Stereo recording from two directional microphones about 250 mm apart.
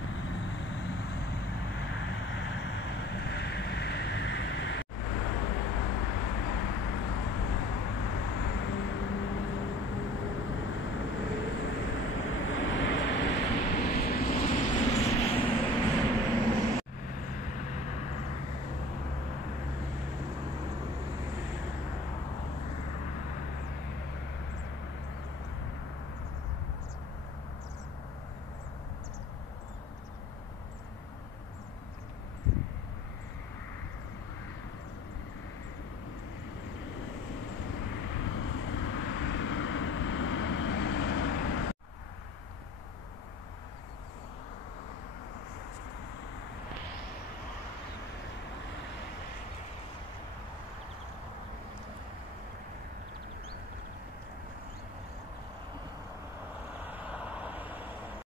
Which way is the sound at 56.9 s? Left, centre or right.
Centre.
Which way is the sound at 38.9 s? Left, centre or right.
Left.